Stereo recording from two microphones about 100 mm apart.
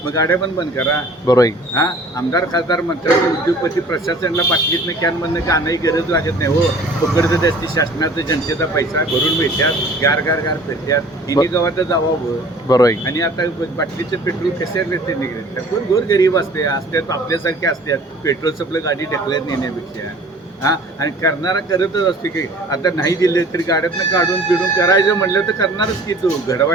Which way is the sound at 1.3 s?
40° left (ahead or behind).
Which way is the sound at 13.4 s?
40° left (ahead or behind).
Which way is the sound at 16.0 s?
35° left (ahead or behind).